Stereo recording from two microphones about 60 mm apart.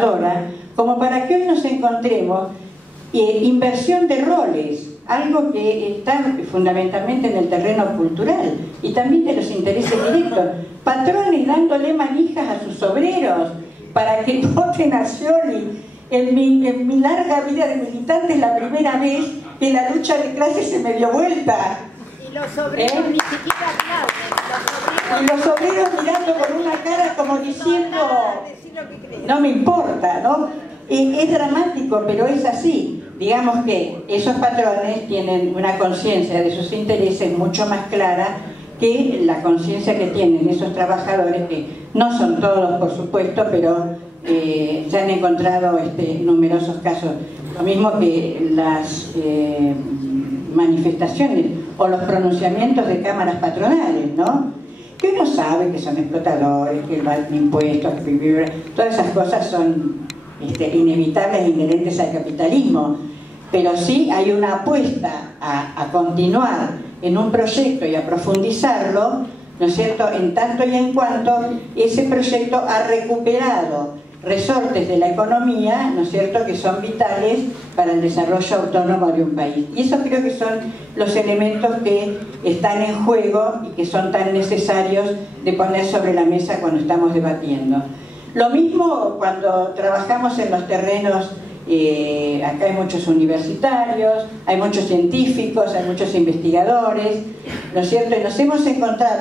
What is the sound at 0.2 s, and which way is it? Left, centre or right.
A woman's voice, right.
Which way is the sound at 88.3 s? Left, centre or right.
Right.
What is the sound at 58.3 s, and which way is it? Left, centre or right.
Speech, right.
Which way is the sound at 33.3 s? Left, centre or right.
Centre.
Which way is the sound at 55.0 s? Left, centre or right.
Centre.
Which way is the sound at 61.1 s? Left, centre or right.
Centre.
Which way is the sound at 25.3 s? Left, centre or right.
Centre.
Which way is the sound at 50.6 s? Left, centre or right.
Right.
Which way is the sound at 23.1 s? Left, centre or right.
Left.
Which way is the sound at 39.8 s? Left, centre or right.
Right.